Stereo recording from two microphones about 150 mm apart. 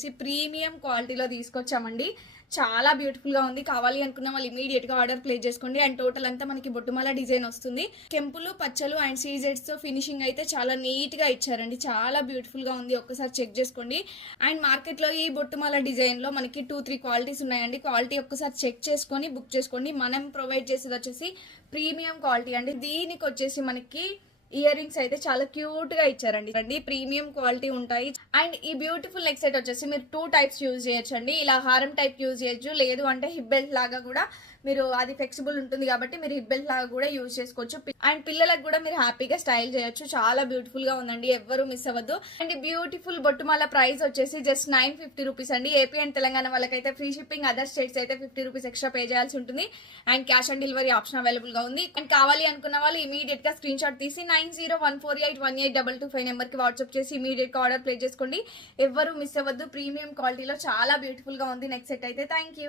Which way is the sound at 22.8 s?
45° left (ahead or behind).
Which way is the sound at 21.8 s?
30° left (ahead or behind).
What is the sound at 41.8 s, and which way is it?
A woman's voice, 35° left (ahead or behind).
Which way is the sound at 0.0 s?
45° left (ahead or behind).